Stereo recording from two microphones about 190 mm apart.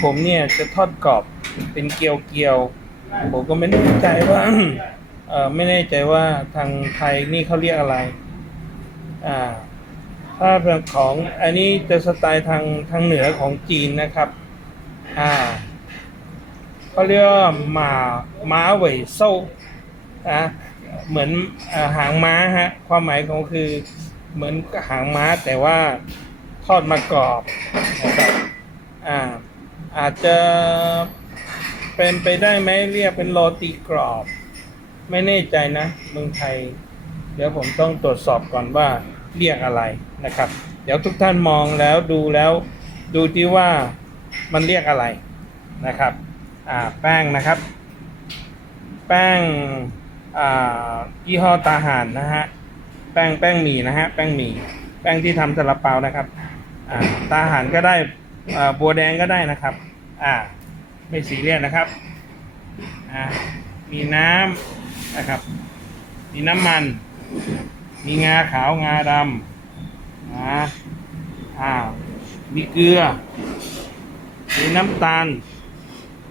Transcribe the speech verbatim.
ผมเนี่ยจะทอดกรอบเป็นเกี๊ยวเกี๊ยวผมก็ไม่แน่ใจว่าเออไม่แน่ใจว่าทางไทยนี่เขาเรียกอะไรอ่าถ้าเป็นของอันนี้จะสไตล์ทางทางเหนือของจีนนะครับอ่าเขาเรียกว่าหมาม้าเหว่ยโซ่อ่ะเหมือนอ่าหางม้าฮะความหมายของคือเหมือนหางม้าแต่ว่าทอดมากรอบนะครับอ่าอาจจะเป็นไปได้ไหมเรียกเป็นโรตีกรอบไม่แน่ใจนะเมืองไทยเดี๋ยวผมต้องตรวจสอบก่อนว่าเรียกอะไรนะครับเดี๋ยวทุกท่านมองแล้วดูแล้วดูที่ว่ามันเรียกอะไรนะครับอ่าแป้งนะครับแป้งอ่ายี่ห้อตาห่านนะฮะแป้งแป้งหมี่นะฮะแป้งหมี่แป้งที่ทำซาลาเปานะครับอ่าตาห่านก็ได้อ่าบัวแดงก็ได้นะครับอ่าไม่ซีเรียสนะครับอ่ามีน้ำนะครับมีน้ำมันมีงาขาวงาดำนะอ่ามีเกลือมีน้ำตาล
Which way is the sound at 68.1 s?
15° left (ahead or behind).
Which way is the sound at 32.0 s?
20° left (ahead or behind).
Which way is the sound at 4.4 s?
15° left (ahead or behind).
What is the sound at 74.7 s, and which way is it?
Speech, 10° left (ahead or behind).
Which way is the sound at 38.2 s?
20° left (ahead or behind).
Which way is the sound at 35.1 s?
20° left (ahead or behind).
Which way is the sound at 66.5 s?
10° left (ahead or behind).